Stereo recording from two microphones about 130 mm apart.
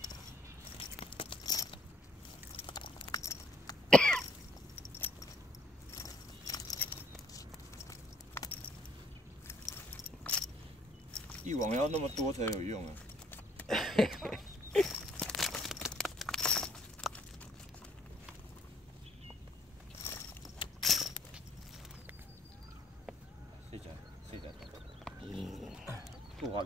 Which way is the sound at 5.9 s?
30° left (ahead or behind).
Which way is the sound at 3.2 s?
25° left (ahead or behind).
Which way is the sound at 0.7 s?
40° left (ahead or behind).